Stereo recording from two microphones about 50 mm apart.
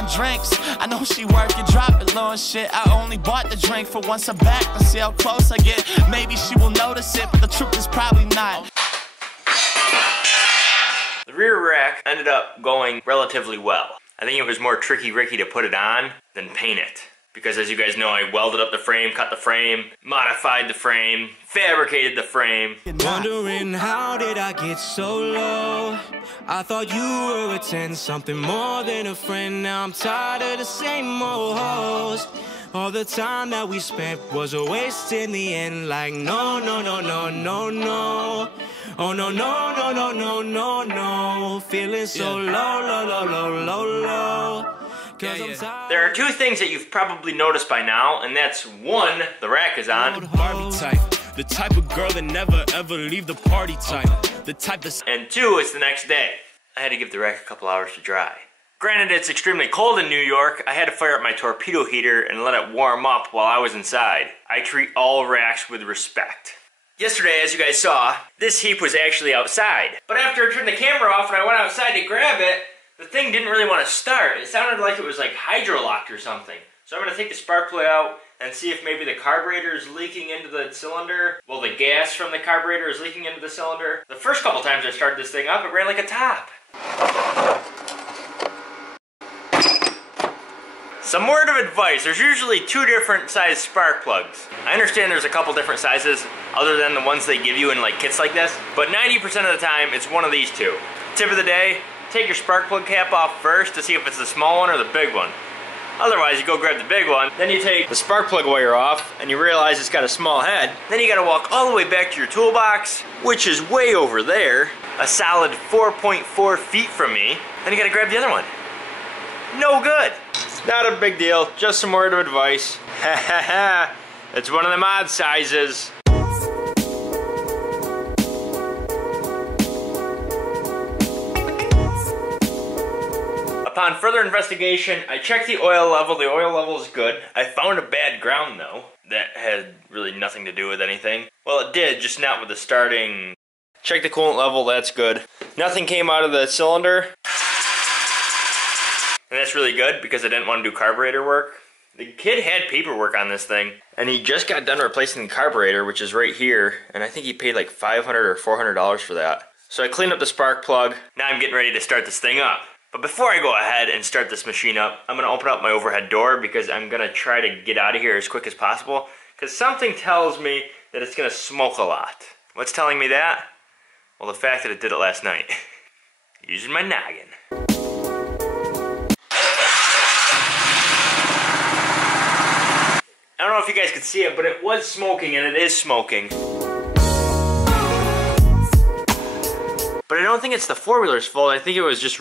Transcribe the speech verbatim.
drinks. I know she working, drop it low and shit. I only bought the drink for once I'm back to see how close I get. Maybe she will notice it, but the truth is probably not. The rear rack ended up going relatively well. I think it was more tricky Ricky to put it on than paint it. Because as you guys know, I welded up the frame, cut the frame, modified the frame, fabricated the frame. Wondering how did I get so low? I thought you were a ten, something more than a friend. Now I'm tired of the same old hoes. All the time that we spent was a waste in the end. Like no, no, no, no, no, no. Oh no, no, no, no, no, no, no. Feeling so low, low, low, low, low, low. Yeah, yeah. There are two things that you've probably noticed by now, and that's one, the rack is on. Barbie type, the type of girl that never ever leave the party type, the type that. And two, it's the next day. I had to give the rack a couple hours to dry. Granted, it's extremely cold in New York. I had to fire up my torpedo heater and let it warm up while I was inside. I treat all racks with respect. Yesterday, as you guys saw, this heap was actually outside. But after I turned the camera off and I went outside to grab it, the thing didn't really want to start. It sounded like it was like hydro-locked or something. So I'm going to take the spark plug out and see if maybe the carburetor is leaking into the cylinder. Well, the gas from the carburetor is leaking into the cylinder. The first couple times I started this thing up, it ran like a top. Some word of advice, there's usually two different size spark plugs. I understand there's a couple different sizes other than the ones they give you in like kits like this, but ninety percent of the time it's one of these two. Tip of the day, take your spark plug cap off first to see if it's the small one or the big one. Otherwise, you go grab the big one, then you take the spark plug wire off and you realize it's got a small head. Then you gotta walk all the way back to your toolbox, which is way over there, a solid four point four feet from me. Then you gotta grab the other one. No good. Not a big deal, just some word of advice. Ha ha ha, it's one of them odd sizes. Upon further investigation, I checked the oil level. The oil level is good. I found a bad ground though. That had really nothing to do with anything. Well, it did, just not with the starting. Check the coolant level, that's good. Nothing came out of the cylinder. And that's really good because I didn't want to do carburetor work. The kid had paperwork on this thing, and he just got done replacing the carburetor, which is right here, and I think he paid like five hundred dollars or four hundred dollars for that. So I cleaned up the spark plug. Now I'm getting ready to start this thing up. But before I go ahead and start this machine up, I'm going to open up my overhead door because I'm going to try to get out of here as quick as possible, because something tells me that it's going to smoke a lot. What's telling me that? Well, the fact that it did it last night. Using my noggin. I don't know if you guys could see it, but it was smoking, and it is smoking. But I don't think it's the four-wheeler's fault. I think it was just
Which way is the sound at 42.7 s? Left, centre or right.
Centre.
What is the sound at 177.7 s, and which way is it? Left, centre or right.
Music, centre.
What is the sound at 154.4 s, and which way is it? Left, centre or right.
Speech, centre.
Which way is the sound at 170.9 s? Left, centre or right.
Centre.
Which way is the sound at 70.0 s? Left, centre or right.
Centre.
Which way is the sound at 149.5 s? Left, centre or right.
Centre.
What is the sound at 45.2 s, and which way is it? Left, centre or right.
Speech, centre.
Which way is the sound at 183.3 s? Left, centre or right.
Centre.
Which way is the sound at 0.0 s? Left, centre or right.
Centre.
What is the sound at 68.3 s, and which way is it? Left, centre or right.
Speech, centre.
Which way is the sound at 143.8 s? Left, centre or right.
Centre.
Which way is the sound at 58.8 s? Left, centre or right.
Centre.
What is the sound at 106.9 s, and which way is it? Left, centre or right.
Speech, centre.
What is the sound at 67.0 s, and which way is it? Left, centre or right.
Speech, centre.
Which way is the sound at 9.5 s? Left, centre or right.
Centre.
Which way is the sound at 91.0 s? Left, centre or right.
Centre.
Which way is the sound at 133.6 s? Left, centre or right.
Centre.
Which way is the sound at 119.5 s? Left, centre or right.
Centre.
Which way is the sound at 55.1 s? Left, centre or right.
Centre.